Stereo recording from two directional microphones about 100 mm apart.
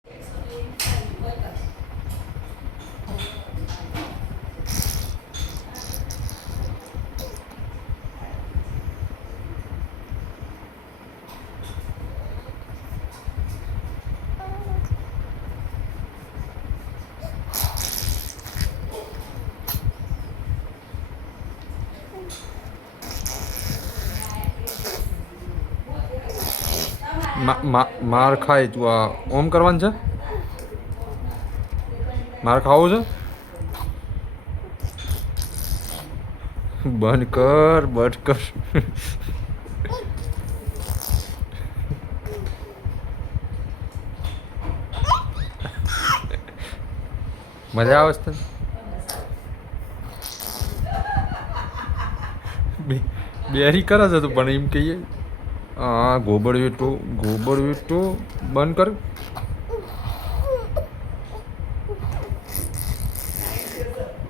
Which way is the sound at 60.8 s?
35° left (ahead or behind).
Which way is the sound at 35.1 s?
35° left (ahead or behind).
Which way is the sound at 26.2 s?
30° left (ahead or behind).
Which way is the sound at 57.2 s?
35° left (ahead or behind).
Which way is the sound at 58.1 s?
5° left (ahead or behind).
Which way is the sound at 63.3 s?
30° left (ahead or behind).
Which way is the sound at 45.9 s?
35° left (ahead or behind).